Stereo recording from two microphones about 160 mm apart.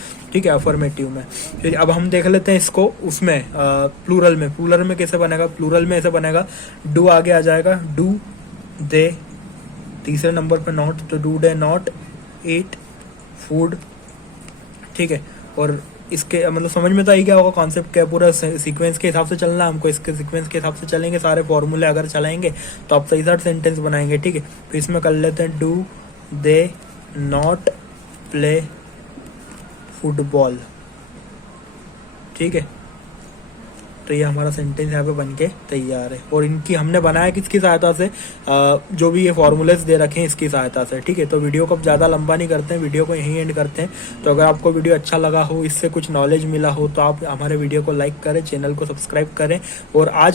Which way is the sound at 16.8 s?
70° left (ahead or behind).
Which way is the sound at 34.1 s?
75° left (ahead or behind).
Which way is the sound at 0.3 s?
75° left (ahead or behind).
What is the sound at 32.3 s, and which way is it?
Speech, 70° left (ahead or behind).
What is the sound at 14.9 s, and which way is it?
A man's voice, 70° left (ahead or behind).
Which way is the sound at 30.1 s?
65° left (ahead or behind).